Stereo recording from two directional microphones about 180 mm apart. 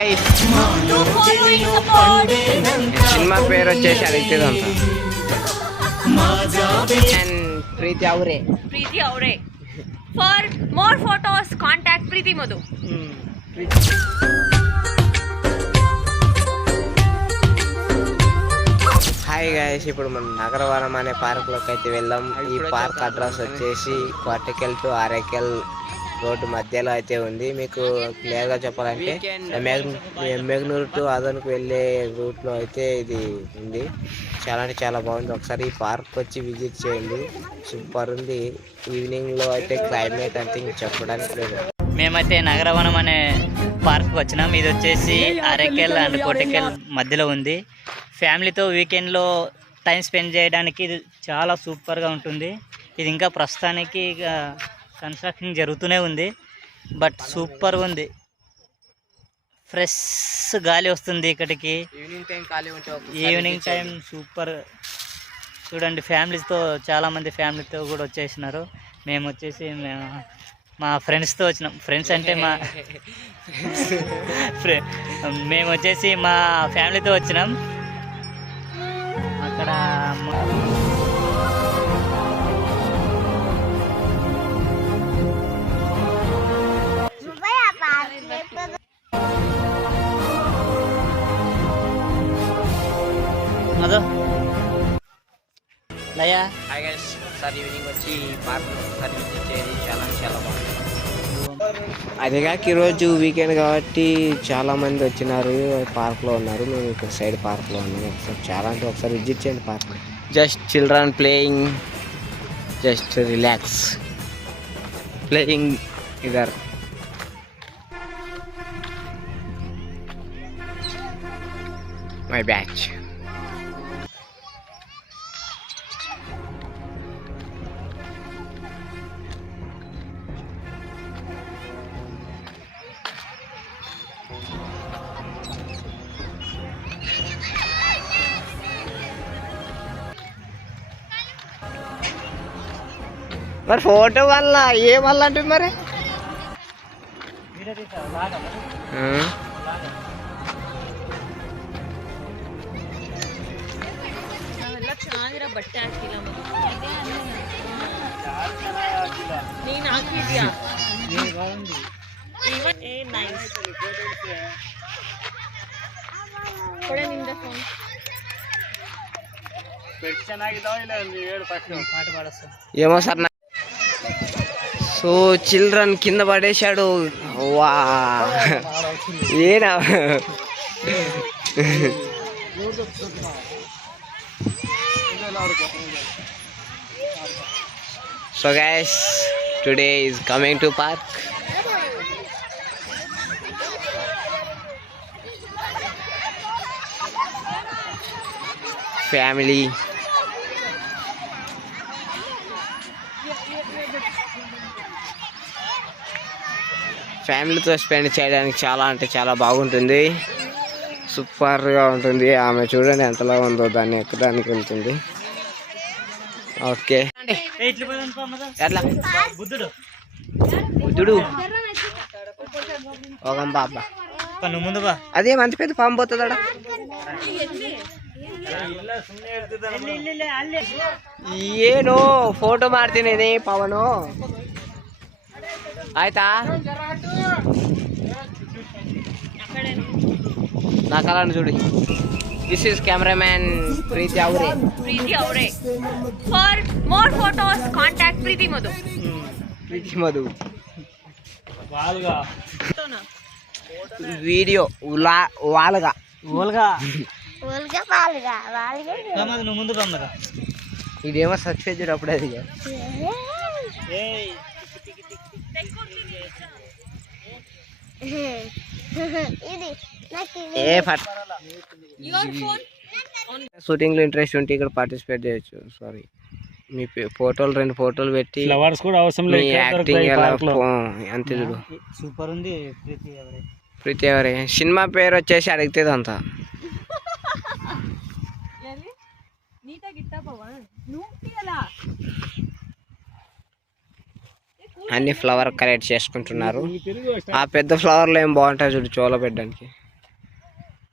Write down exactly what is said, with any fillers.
Cinema పేరు వచ్చేసి అడిగితే and Preethi ఔరే Preethi ఔరే for more photos contact Preethi Madhu. Hi guys, ఇప్పుడు మనం నగరవరం అనే పార్క్లోకి అయితే వెళ్దాం. ఈ పార్క్ అడ్రస్ వచ్చేసి కోటకెల్ టు ఆరేకెల్ రోడ్డు మధ్యలో అయితే ఉంది. మీకు క్లియర్గా చెప్పాలంటే మేఘనూరు టు అదనకు వెళ్ళే రూట్లో అయితే ఇది ఉంది. చాలా అంటే చాలా బాగుంది. ఒకసారి ఈ పార్క్ వచ్చి విజిట్ చేయండి, సూపర్ ఉంది. ఈవినింగ్లో అయితే క్లైమేట్ అంతే చెప్పడానికి లేదు. మేమైతే నగరవనం అనే పార్క్ వచ్చినాం. ఇది వచ్చేసి ఆరేకెల్ అండ్ కోటకెల్ మధ్యలో ఉంది. ఫ్యామిలీతో వీకెండ్లో టైం స్పెండ్ చేయడానికి ఇది చాలా సూపర్గా ఉంటుంది. ఇది ఇంకా ప్రస్తుతానికి కన్స్ట్రక్షన్ జరుగుతూనే ఉంది, బట్ సూపర్గా ఉంది. ఫ్రెష్ గాలి వస్తుంది ఇక్కడికి. ఈవినింగ్ టైం ఖాళీ ఉంటుంది. Evening time super. చూడండి, ఫ్యామిలీతో చాలామంది ఫ్యామిలీతో కూడా వచ్చేసినారు. మేము వచ్చేసి మా ఫ్రెండ్స్తో వచ్చినాం. ఫ్రెండ్స్ అంటే మా మేము వచ్చేసి మా ఫ్యామిలీతో వచ్చినాం. అక్కడ అదో Laya hi guys, sir evening వచ్చి పార్క్ ఒకసారి విజిట్ చేయాలి. చాలా చాలా బాగుంది. అదేగాక ఈరోజు వీకెండ్ కాబట్టి చాలా మంది వచ్చినారు, పార్క్లో ఉన్నారు. మేము ఇక్కడ సైడ్ పార్క్లో ఉన్నాము. ఒకసారి చాలా అంటే ఒకసారి విజిట్ చేయండి park. Just children playing, just relax playing either. My batch. మరి ఫోటో వల్ల ఏ వల్ల అంటే మరి ఏమో సార్. సో చిల్డ్రన్ కింద పడేశాడు. వా ఏనా so guys today is coming to park. Family. ఫ్యామిలీతో స్పెండ్ చేయడానికి చాలా అంటే చాలా బాగుంటుంది. సూపర్గా ఉంటుంది. ఆమె చూడండి ఎంతలా ఉందో, దాన్ని ఎక్కడానికి వెళ్తుంది. ఓకే ఎట్లా బుద్ధుడు బుద్ధుడు ఒక బాబా ముందు అదే మంచి పెద్ద పాము పోతుందా. ಏನೋ ಫೋಟೋ ಮಾಡ್ತೀನಿ ಪವನು ಆಯ್ತಾ. నా కళను చూడి. This is cameraman Preethi అవరే. Preethi అవరే. For more photos contact Preethi Madhu. Preethi Madhu. Video ఉలా వాల్గా Olga ఇదేమో సక్సెస్ చూడప్పుడు అది షూటింగ్ లో ఇంట్రెస్ట్ ఉంటే ఇక్కడ పార్టిసిపేట్ చేయొచ్చు. సారీ మీ ఫోటోలు రెండు ఫోటోలు పెట్టి ఫ్లవర్స్ కూడా అవసరం లేదు. యాక్టింగ్ ఎలా అంతే చూడు. సూపర్ ఉంది. ప్రీతి ఎవరే సినిమా పేరు వచ్చేసి అడిగితే అంతా అన్ని ఫ్లవర్ కలెక్ట్ చేసుకుంటున్నారు. ఆ పెద్ద ఫ్లవర్లు ఏం బాగుంటాయి చూడు చోల పెట్టడానికి.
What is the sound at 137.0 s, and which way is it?
Music, 60° left (ahead or behind).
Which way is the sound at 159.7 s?
70° right (ahead or behind).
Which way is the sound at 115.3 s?
Centre (ahead or behind).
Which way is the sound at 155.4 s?
75° right (ahead or behind).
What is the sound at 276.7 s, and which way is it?
Speech, 10° left (ahead or behind).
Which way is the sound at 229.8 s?
5° left (ahead or behind).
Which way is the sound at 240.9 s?
10° right (ahead or behind).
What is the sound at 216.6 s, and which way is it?
Speech, 15° left (ahead or behind).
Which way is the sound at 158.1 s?
Centre (ahead or behind).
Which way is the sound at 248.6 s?
Centre (ahead or behind).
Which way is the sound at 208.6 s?
10° right (ahead or behind).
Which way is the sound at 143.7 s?
10° left (ahead or behind).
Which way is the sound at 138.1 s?
60° left (ahead or behind).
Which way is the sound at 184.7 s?
45° left (ahead or behind).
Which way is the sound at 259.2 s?
60° left (ahead or behind).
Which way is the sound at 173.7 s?
40° left (ahead or behind).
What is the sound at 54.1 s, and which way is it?
Speech, centre (ahead or behind).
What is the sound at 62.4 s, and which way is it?
Speech, 10° left (ahead or behind).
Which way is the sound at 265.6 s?
15° right (ahead or behind).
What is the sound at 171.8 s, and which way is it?
Speech, 70° left (ahead or behind).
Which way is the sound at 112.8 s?
20° left (ahead or behind).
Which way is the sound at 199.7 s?
65° right (ahead or behind).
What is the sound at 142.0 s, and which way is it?
Music, 55° right (ahead or behind).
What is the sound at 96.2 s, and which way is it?
Speech, 20° right (ahead or behind).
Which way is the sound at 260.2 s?
30° left (ahead or behind).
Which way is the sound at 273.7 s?
10° left (ahead or behind).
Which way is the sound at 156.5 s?
Centre (ahead or behind).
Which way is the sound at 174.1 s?
60° left (ahead or behind).